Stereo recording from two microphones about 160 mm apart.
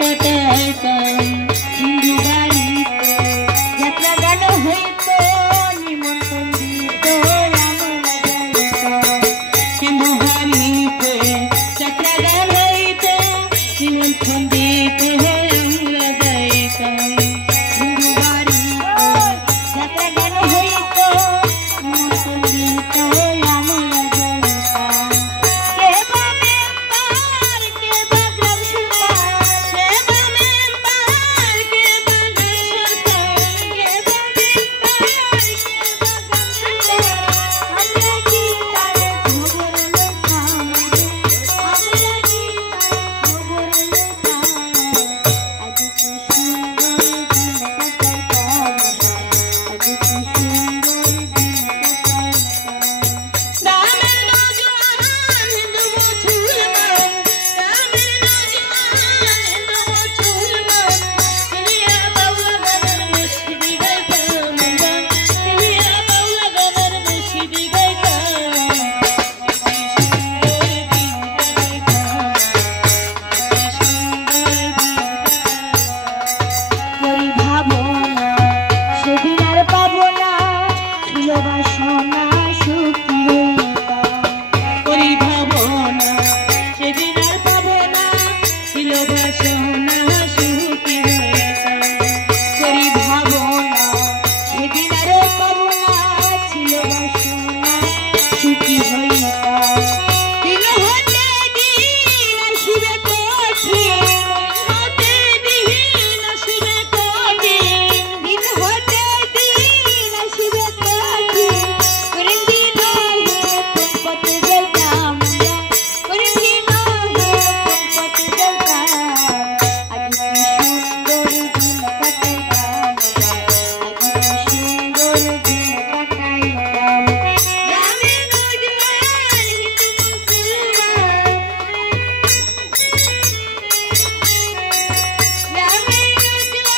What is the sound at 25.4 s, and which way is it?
Music, 10° right (ahead or behind).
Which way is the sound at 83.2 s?
45° right (ahead or behind).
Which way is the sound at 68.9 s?
20° right (ahead or behind).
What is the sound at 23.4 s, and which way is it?
Music, 30° right (ahead or behind).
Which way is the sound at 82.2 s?
20° right (ahead or behind).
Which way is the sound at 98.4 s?
40° right (ahead or behind).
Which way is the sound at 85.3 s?
40° right (ahead or behind).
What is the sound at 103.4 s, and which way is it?
Music, 40° right (ahead or behind).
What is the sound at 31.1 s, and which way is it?
Music, 50° right (ahead or behind).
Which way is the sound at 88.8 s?
55° right (ahead or behind).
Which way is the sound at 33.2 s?
50° right (ahead or behind).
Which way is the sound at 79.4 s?
15° right (ahead or behind).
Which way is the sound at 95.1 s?
40° right (ahead or behind).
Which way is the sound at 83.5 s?
15° right (ahead or behind).